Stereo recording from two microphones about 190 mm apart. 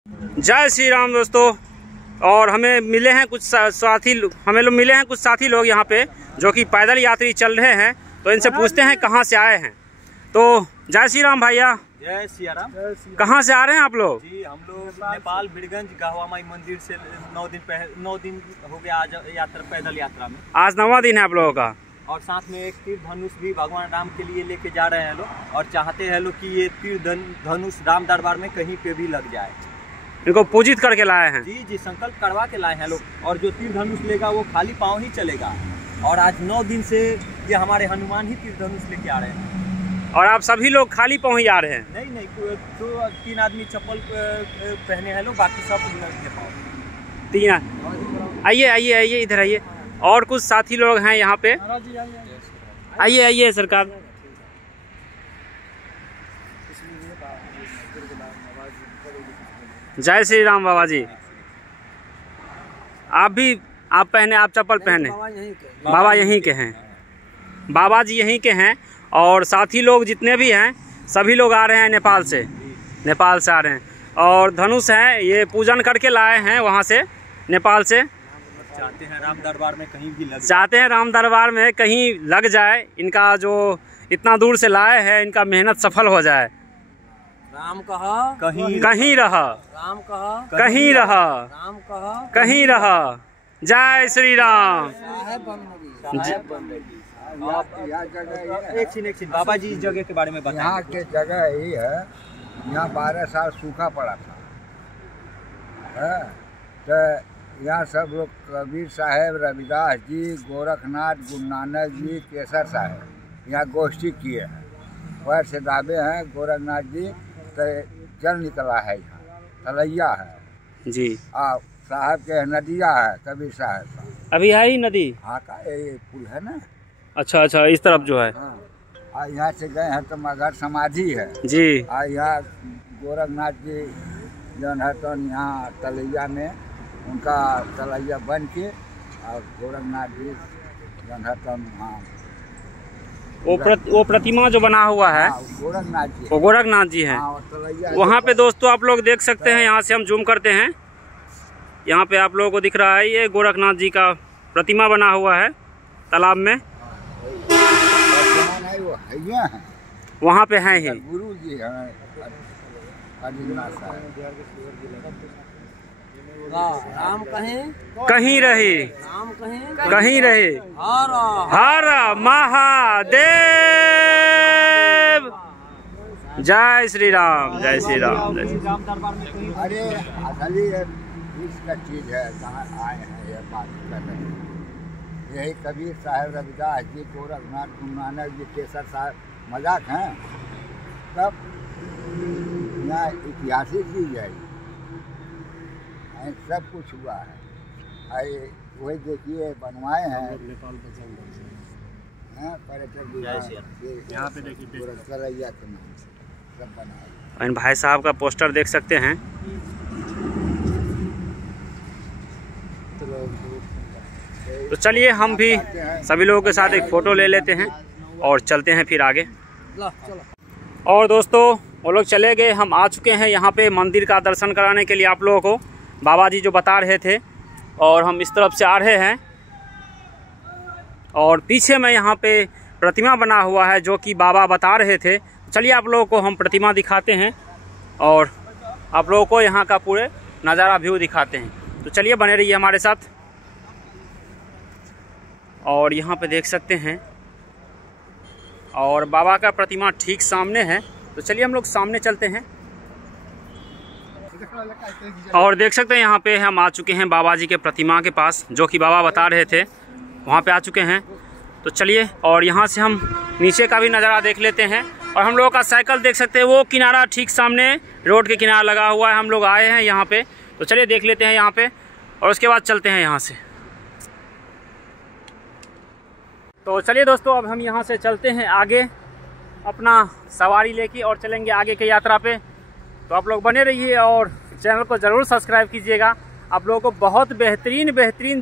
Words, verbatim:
जय श्री राम दोस्तों। और हमें मिले हैं कुछ साथी हमें लोग मिले हैं कुछ साथी लोग यहाँ पे जो कि पैदल यात्री चल रहे हैं, तो इनसे पूछते हैं कहाँ से आए हैं। तो जय श्री राम भैया। जय श्री राम। कहाँ से आ रहे हैं आप लोग? जी हम लोग नेपाल बीरगंज गहवा माई मंदिर से नौ दिन पहले नौ दिन हो गया आज यात्रा पैदल यात्रा में। आज नौवां दिन है आप लोगों का। और साथ में एक तीर धनुष भी भगवान राम के लिए लेके जा रहे हैं लोग, और चाहते हैं लोग कि ये तीर धनुष राम दरबार में कहीं पे भी लग जाए। इनको पूजित करके लाए हैं। जी जी संकल्प करवा के लाए हैं लोग। और जो तीर धनुष लेगा वो खाली पाँव ही चलेगा। और आज नौ दिन से ये हमारे हनुमान ही तीर धनुष लेके आ रहे हैं। और आप सभी लोग खाली पाँव ही आ रहे हैं? नहीं नहीं, दो तीन आदमी चप्पल पहने हैं लोग, बाकी सब तीन। आइए आइए आइए इधर आइए। और कुछ साथी लोग हैं यहाँ पे। आइए आइए सरकार। जय श्री राम बाबा जी। आप भी आप पहने आप चप्पल पहने? बाबा यहीं के हैं, बाबा जी यहीं के हैं। और साथी लोग जितने भी हैं सभी लोग आ रहे हैं नेपाल से, नेपाल से आ रहे हैं। और धनुष है ये पूजन करके लाए हैं वहाँ से, नेपाल से। चाहते हैं राम दरबार में कहीं भी लग चाहते हैं राम दरबार में कहीं लग जाए। इनका जो इतना दूर से लाए हैं इनका मेहनत सफल हो जाए। राम कहा कहीं कहीं रहा, राम कहा कहीं रहा, राम कहा कहीं रहा। जय श्री राम। एक सीन एक सीन बाबा जी इस जगह के बारे में बताएं। यहाँ के जगह यही है, यहाँ बारह साल सूखा पड़ा था है? तो यहाँ सब लोग कबीर साहब, रविदास जी, गोरखनाथ, गुरु नानक जी, केसर साहब यहाँ गोष्ठी किए हैं। वह से दावे हैं गोरखनाथ जी तो जल निकला है, यहाँ तलैया है जी। आ साहब के नदिया है कबीर साहब का। अभी है ही नदी? हाँ का ये पुल है ना। अच्छा अच्छा इस तरफ जो है। हाँ यहाँ से गए हैं तो मगर समाधि है जी। आ यहाँ गोरखनाथ जी जो है तो यहाँ तलैया में उनका तलैया बन के और गोरखनाथ जी जो है तो हाँ वो प्रत, वो प्रतिमा जो बना हुआ है गोरखनाथ जी, वो गोरखनाथ जी है वहाँ पे। दोस्तों आप लोग देख सकते हैं, यहाँ से हम जूम करते हैं, यहाँ पे आप लोगों को दिख रहा है ये गोरखनाथ जी का प्रतिमा बना हुआ है तालाब में। वहाँ पे हैं ही गुरु जी हैं। राम कहीं कहीं रहे, राम कहीं कहीं रहे। हर महादेव। जय श्री राम। जय श्री राम। जय श्री राम। अरे असली इसका चीज है, कहाँ आए हैं ये बात कर रहे हैं। यही कबीर साहब, रविदास जी, गोरखनाथ, गुरु नानक जी, केसर साहब मजाक हैं। तब यहाँ ऐतिहासिक चीज है, सब कुछ हुआ है। आए वही देखिए बनवाए हैं नेपाल पर्यटक विभाग यहाँ पे देखिए गोरखतलैया के नाम से सब बनाए। इन भाई साहब का पोस्टर देख सकते हैं। तो चलिए हम भी सभी लोगों के साथ एक फ़ोटो ले लेते हैं और चलते हैं फिर आगे। और दोस्तों वो लोग चले गए, हम आ चुके हैं यहाँ पे मंदिर का दर्शन कराने के लिए आप लोगों को। बाबा जी जो बता रहे थे और हम इस तरफ से आ रहे हैं। और पीछे में यहाँ पे प्रतिमा बना हुआ है जो कि बाबा बता रहे थे। चलिए आप लोगों को हम प्रतिमा दिखाते हैं और आप लोगों को यहाँ का पूरे नज़ारा व्यू दिखाते हैं। तो चलिए बने रहिए हमारे साथ। और यहाँ पे देख सकते हैं और बाबा का प्रतिमा ठीक सामने है। तो चलिए हम लोग सामने चलते हैं। और देख सकते हैं यहाँ पे हम आ चुके हैं बाबा जी के प्रतिमा के पास, जो कि बाबा बता रहे थे वहाँ पे आ चुके हैं। तो चलिए और यहाँ से हम नीचे का भी नज़ारा देख लेते हैं। और हम लोगों का साइकिल देख सकते हैं, वो किनारा ठीक सामने रोड के किनारा लगा हुआ है। हम लोग आए हैं यहाँ पे, तो चलिए देख लेते हैं यहाँ पे और उसके बाद चलते हैं यहाँ से। तो चलिए दोस्तों अब हम यहाँ से चलते हैं आगे अपना सवारी लेके और चलेंगे आगे की यात्रा पे। तो आप लोग बने रहिए और चैनल को ज़रूर सब्सक्राइब कीजिएगा। आप लोगों को बहुत बेहतरीन बेहतरीन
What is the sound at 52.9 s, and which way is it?
A man's voice, 20° left (ahead or behind).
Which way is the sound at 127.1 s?
45° left (ahead or behind).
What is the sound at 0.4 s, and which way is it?
A man's voice, 10° left (ahead or behind).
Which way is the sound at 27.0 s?
20° left (ahead or behind).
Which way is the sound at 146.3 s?
25° left (ahead or behind).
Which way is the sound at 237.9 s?
20° left (ahead or behind).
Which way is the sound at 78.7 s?
70° left (ahead or behind).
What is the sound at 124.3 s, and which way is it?
Speech, 40° left (ahead or behind).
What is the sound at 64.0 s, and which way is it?
Speech, 25° left (ahead or behind).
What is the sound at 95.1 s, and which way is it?
Speech, 15° left (ahead or behind).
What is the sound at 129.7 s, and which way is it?
Speech, 5° right (ahead or behind).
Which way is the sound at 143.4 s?
40° left (ahead or behind).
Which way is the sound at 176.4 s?
15° left (ahead or behind).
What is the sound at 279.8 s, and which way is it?
Speech, centre (ahead or behind).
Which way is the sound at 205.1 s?
20° left (ahead or behind).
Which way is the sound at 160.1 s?
10° left (ahead or behind).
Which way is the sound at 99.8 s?
60° left (ahead or behind).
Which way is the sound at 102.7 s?
10° left (ahead or behind).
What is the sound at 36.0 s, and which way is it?
Speech, 40° left (ahead or behind).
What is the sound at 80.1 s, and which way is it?
Speech, 10° left (ahead or behind).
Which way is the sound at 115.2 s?
10° left (ahead or behind).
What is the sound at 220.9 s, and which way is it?
Speech, 10° left (ahead or behind).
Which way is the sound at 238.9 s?
10° left (ahead or behind).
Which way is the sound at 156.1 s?
Centre (ahead or behind).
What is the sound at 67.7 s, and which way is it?
Speech, 5° left (ahead or behind).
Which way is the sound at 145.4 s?
5° right (ahead or behind).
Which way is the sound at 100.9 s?
35° left (ahead or behind).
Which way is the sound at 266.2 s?
Centre (ahead or behind).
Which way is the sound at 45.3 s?
40° left (ahead or behind).